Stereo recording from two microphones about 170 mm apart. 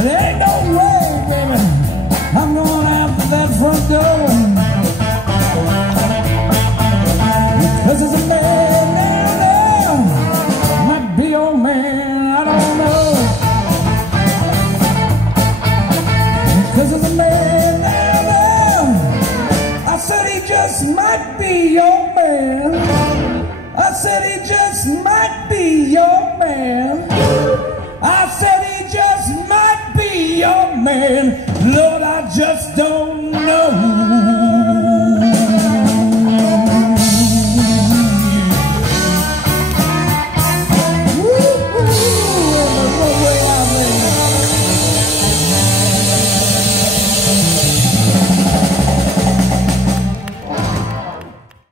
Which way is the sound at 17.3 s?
45° right (ahead or behind).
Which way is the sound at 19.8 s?
45° right (ahead or behind).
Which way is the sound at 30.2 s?
50° right (ahead or behind).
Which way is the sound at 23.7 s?
45° right (ahead or behind).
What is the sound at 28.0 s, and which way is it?
Music, 45° right (ahead or behind).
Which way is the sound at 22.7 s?
20° right (ahead or behind).